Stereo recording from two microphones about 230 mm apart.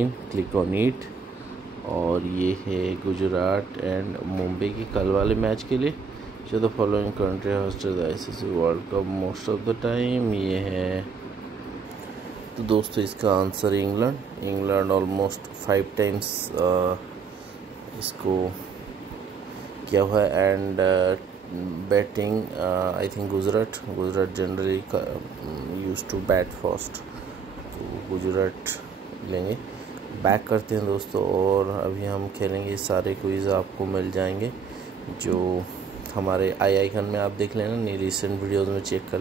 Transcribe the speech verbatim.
Click on it. और ये है गुजरात एंड मुंबई की कल वाले मैच के लिए। जो the following country hosted the ICC world cup most of the time, ये है। तो दोस्तों इसका answer England. England almost five times इसको क्या हुआ है। And batting I think Gujarat Gujarat generally use to bat first, तो गुजरात लेंगे। बैक करते हैं दोस्तों और अभी हम खेलेंगे। सारे क्विज़ आपको मिल जाएंगे जो हमारे आई आई कन में आप देख लेना, नहीं रिसेंट वीडियोज़ में चेक कर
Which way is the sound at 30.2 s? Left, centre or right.
Centre.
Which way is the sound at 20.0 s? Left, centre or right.
Centre.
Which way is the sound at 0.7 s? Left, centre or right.
Centre.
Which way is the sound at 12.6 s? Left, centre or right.
Right.